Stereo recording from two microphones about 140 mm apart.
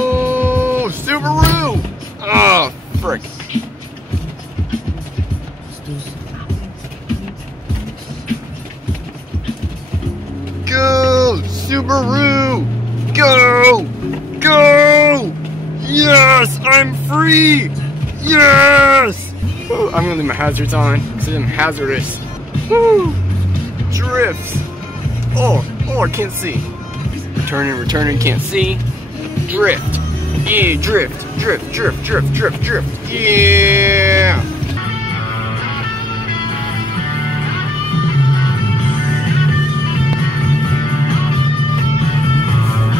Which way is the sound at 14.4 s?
20° right (ahead or behind).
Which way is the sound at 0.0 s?
15° right (ahead or behind).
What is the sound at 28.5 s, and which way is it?
Speech, 5° right (ahead or behind).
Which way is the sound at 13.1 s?
20° right (ahead or behind).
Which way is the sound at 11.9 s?
25° right (ahead or behind).